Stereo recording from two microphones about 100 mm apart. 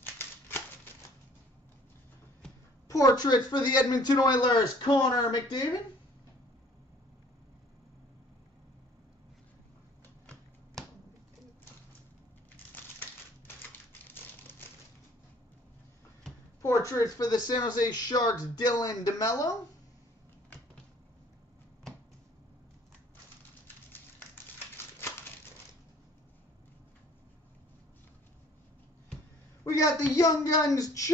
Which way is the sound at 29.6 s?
35° left (ahead or behind).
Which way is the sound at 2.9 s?
40° left (ahead or behind).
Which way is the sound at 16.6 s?
30° left (ahead or behind).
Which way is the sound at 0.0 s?
25° left (ahead or behind).